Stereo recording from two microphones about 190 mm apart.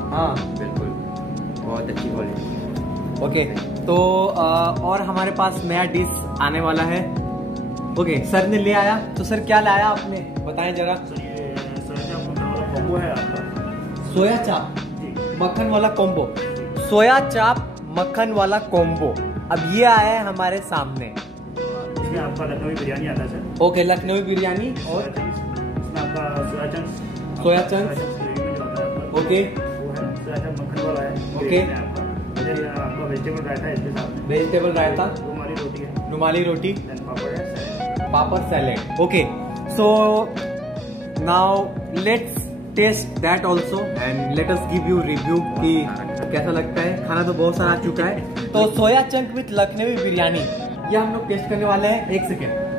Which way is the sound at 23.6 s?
35° right (ahead or behind).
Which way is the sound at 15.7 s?
40° right (ahead or behind).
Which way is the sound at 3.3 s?
25° right (ahead or behind).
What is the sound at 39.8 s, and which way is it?
Speech, 10° right (ahead or behind).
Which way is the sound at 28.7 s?
Centre (ahead or behind).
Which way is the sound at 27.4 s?
35° right (ahead or behind).